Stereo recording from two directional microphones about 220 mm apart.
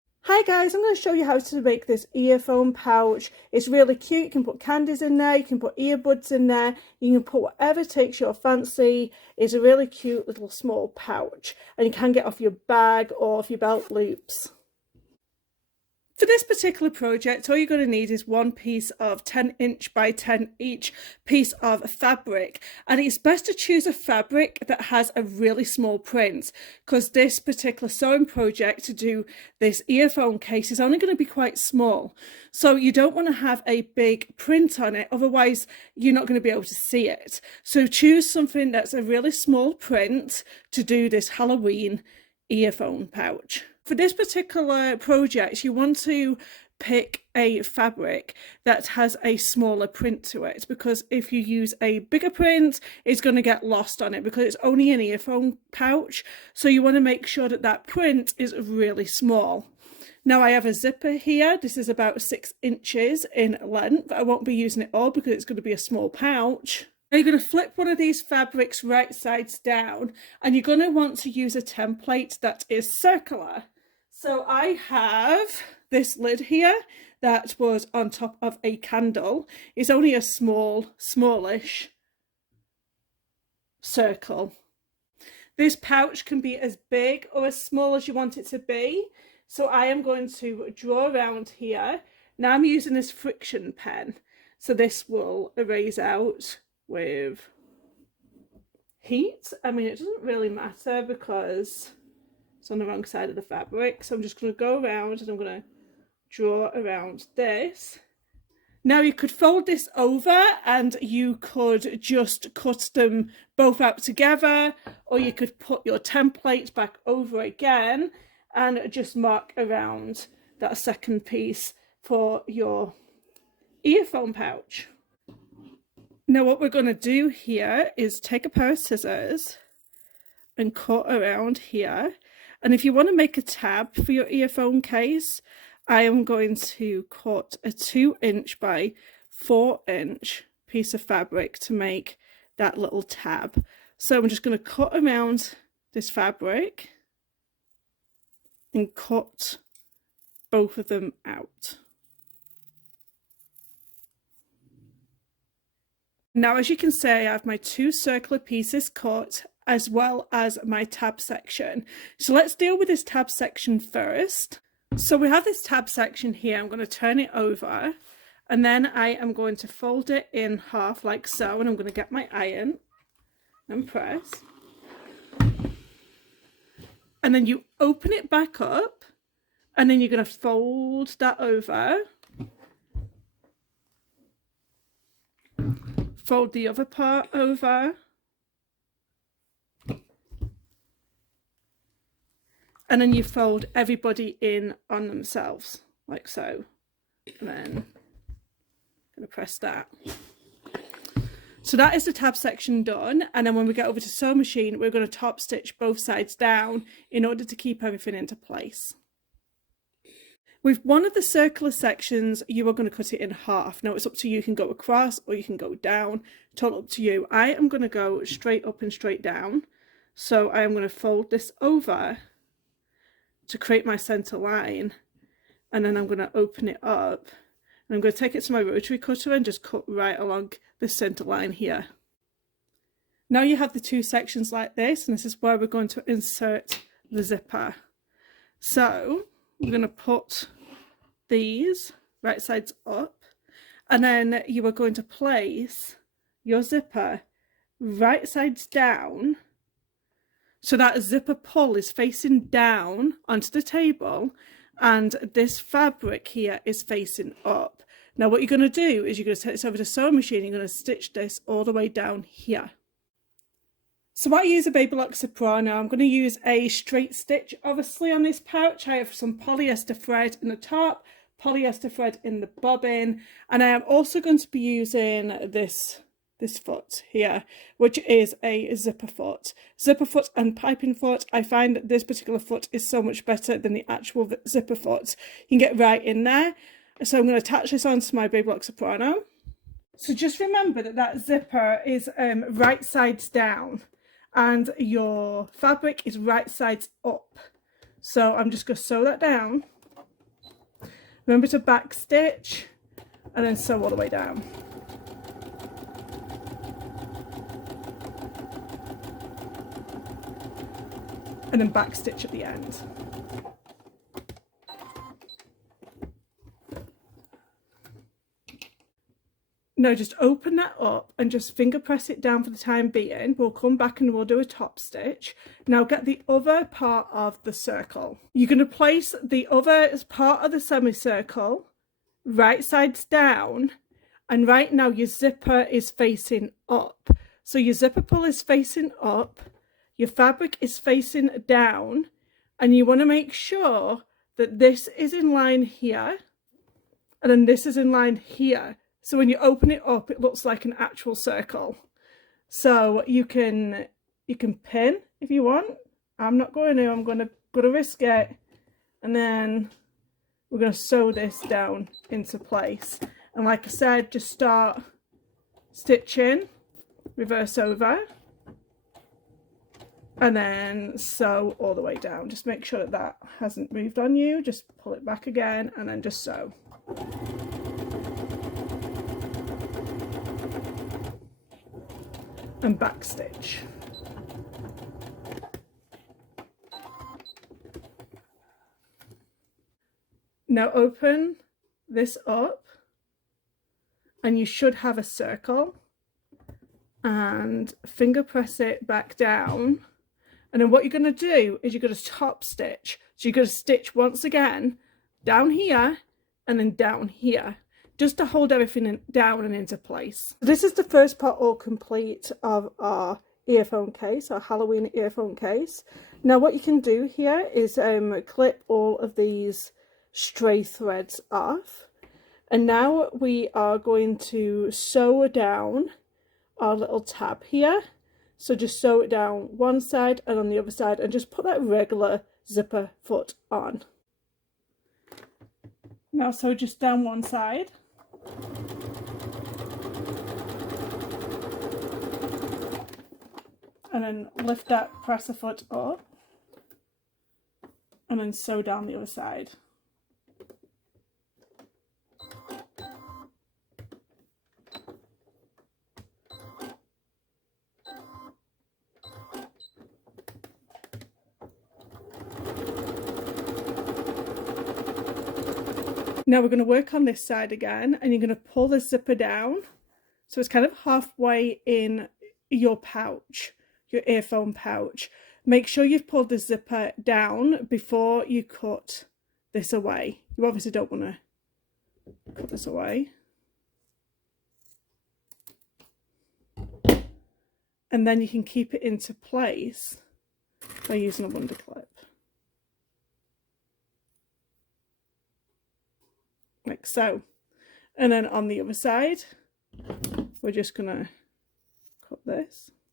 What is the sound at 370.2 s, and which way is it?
Speech, 50° left (ahead or behind).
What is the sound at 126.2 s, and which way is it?
Speech, 40° right (ahead or behind).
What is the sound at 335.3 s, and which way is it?
Speech, 50° left (ahead or behind).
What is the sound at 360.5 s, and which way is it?
Speech, 40° left (ahead or behind).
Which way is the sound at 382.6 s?
50° left (ahead or behind).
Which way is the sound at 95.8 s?
50° right (ahead or behind).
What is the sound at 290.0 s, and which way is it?
Speech, 50° left (ahead or behind).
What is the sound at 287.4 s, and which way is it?
Speech, 35° right (ahead or behind).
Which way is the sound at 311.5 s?
45° left (ahead or behind).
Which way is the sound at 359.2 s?
40° left (ahead or behind).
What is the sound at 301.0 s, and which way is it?
Speech, 50° left (ahead or behind).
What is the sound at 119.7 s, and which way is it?
Speech, 40° right (ahead or behind).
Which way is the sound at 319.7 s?
50° left (ahead or behind).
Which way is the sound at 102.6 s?
45° right (ahead or behind).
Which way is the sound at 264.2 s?
30° right (ahead or behind).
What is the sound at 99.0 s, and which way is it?
Speech, 45° right (ahead or behind).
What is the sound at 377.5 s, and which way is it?
Sewing machine, centre (ahead or behind).